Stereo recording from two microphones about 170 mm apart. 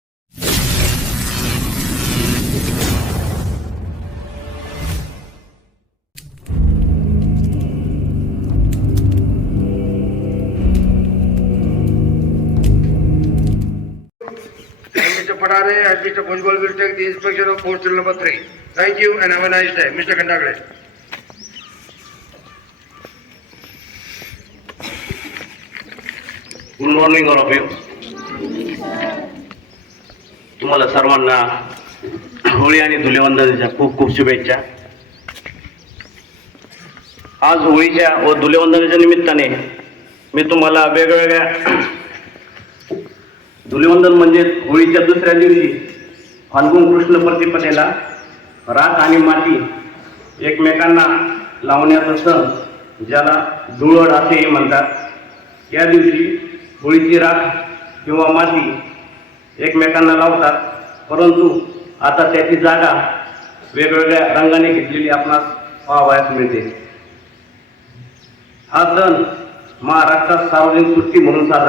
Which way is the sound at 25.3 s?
90° right.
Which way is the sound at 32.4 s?
90° right.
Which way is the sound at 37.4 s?
90° right.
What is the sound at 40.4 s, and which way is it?
A man's voice, 40° right (ahead or behind).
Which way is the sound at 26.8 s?
80° right.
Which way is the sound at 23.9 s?
25° right (ahead or behind).